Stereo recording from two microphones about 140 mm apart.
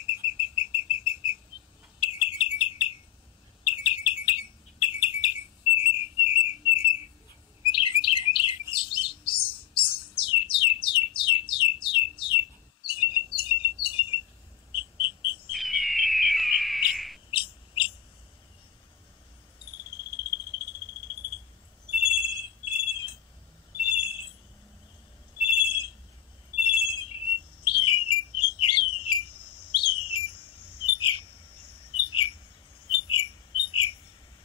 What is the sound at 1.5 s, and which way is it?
Bird, 35° left (ahead or behind).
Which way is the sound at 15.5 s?
Centre (ahead or behind).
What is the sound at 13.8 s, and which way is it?
Chirp, 40° left (ahead or behind).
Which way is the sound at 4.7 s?
35° left (ahead or behind).